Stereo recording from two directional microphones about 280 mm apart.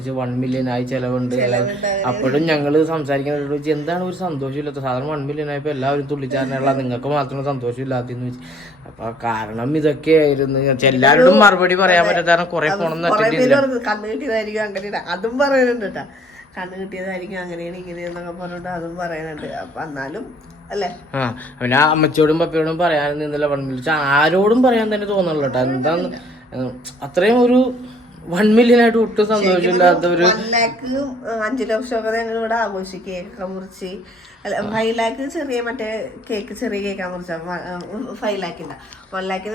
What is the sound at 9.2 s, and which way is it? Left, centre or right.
A man's voice, centre.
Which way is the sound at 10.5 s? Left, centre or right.
Left.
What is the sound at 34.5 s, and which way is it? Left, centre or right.
A woman's voice, centre.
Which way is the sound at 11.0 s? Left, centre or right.
Centre.